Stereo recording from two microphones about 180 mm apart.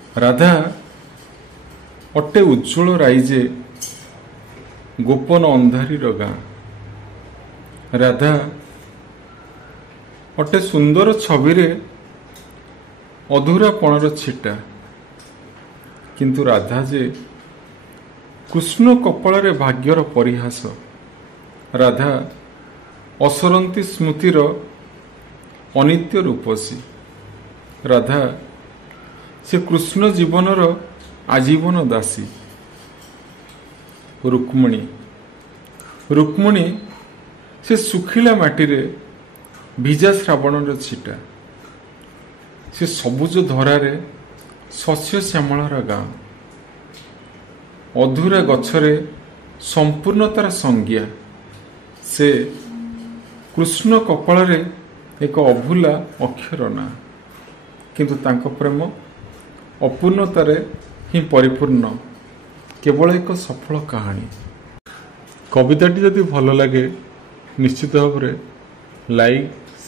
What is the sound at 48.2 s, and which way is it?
Speech, 45° right (ahead or behind).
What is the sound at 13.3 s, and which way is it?
Speech, 40° right (ahead or behind).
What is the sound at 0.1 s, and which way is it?
Speech, 40° right (ahead or behind).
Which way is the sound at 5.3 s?
35° right (ahead or behind).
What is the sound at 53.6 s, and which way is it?
Speech, 35° right (ahead or behind).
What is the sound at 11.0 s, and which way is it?
A man's voice, 40° right (ahead or behind).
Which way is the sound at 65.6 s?
50° right (ahead or behind).